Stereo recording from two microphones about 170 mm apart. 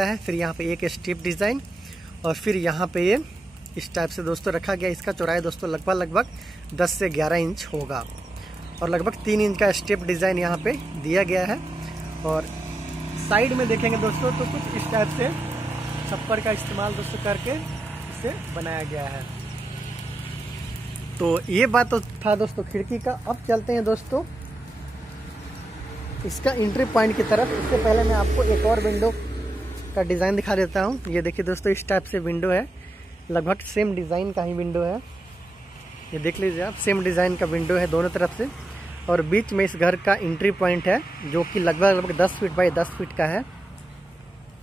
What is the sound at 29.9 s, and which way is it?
Speech, 10° left (ahead or behind).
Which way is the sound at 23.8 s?
15° left (ahead or behind).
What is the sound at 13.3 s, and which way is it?
Speech, 10° right (ahead or behind).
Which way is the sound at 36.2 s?
10° left (ahead or behind).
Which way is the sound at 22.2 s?
10° right (ahead or behind).